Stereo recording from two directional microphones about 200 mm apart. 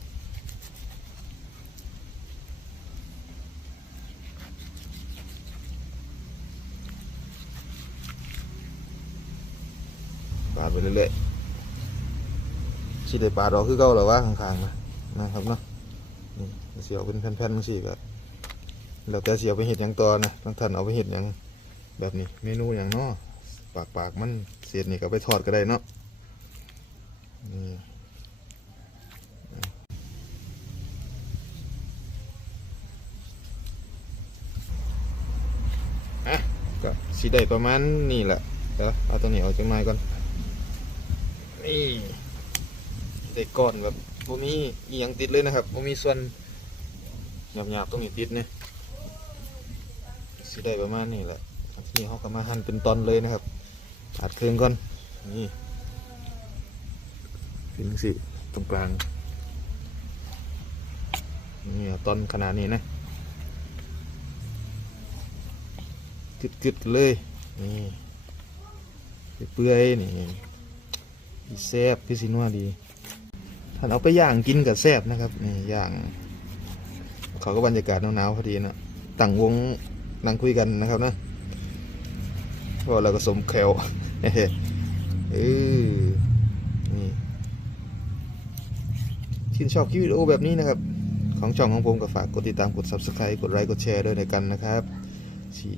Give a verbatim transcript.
ปาดไปเรื่อยๆสิได้ปาดออกคือเก่าหรอวะข้างๆนะนะครับเนาะนี่เสียวเป็นแผ่นๆสิก็แล้วแต่เสียวไปเห็ดอย่างต่อนะบางท่านเอาไปเห็ดอย่างแบบนี้เมนูอย่างเนาะปากปากมันเศษนี่ก็ไปทอดก็ได้เนาะนี่อ่ะก็สีได้ประมาณนี่แหละเดี๋ยวเอาตัวนี้ออกจากไม้ก่อนนี่ได้ก้อนแบบพวกนี้อีหยังติดเลยนะครับพวกมีส่วนหยาบๆตรงนี้ติดเนี่ยสีได้ประมาณนี้แหละทีนี้เขาก็มาหั่นเป็นตอนเลยนะครับตัดเครื่องก่อนนี่เป็นสิตรงกลางนี่ตอนขนาดนี้นะกึดๆเลยนี่เปื่อยนี่พี่แซ่บพี่สินัวดีท่านเอาไปย่างกินกับแซ่บนะครับนี่ย่างเขาก็บรรยากาศหนาวๆพอดีนะตั้งวงนั่งคุยกันนะครับนะพอเราก็สมแขวเออนี่ชื่นชอบคลิปวิดีโอแบบนี้นะครับของช่องของผมก็ฝากกดติดตามกด ซับสไครบ์ กดไลค์กดแชร์ด้วยในกันนะครับ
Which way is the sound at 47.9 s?
40° left (ahead or behind).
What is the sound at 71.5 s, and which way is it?
Speech, 40° left (ahead or behind).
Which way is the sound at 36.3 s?
45° left (ahead or behind).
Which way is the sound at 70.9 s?
35° left (ahead or behind).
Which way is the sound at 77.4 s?
40° left (ahead or behind).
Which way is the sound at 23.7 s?
45° left (ahead or behind).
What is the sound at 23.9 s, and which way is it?
Speech, 40° left (ahead or behind).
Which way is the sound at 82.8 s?
40° left (ahead or behind).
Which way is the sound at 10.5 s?
40° left (ahead or behind).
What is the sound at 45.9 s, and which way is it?
Speech, 55° left (ahead or behind).